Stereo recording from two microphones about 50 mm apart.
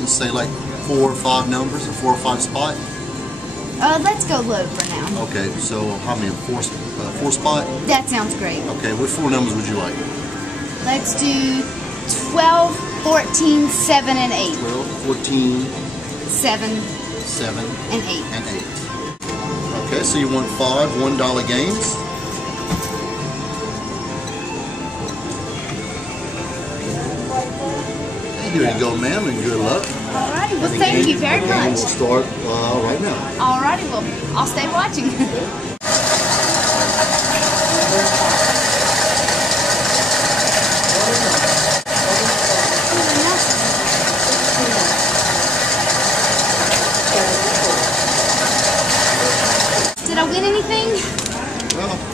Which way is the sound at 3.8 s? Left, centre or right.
Right.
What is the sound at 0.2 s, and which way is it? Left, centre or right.
A woman's voice, centre.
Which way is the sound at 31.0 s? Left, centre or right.
Centre.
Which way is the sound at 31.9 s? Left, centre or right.
Left.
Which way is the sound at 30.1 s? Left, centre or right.
Centre.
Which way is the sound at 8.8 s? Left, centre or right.
Centre.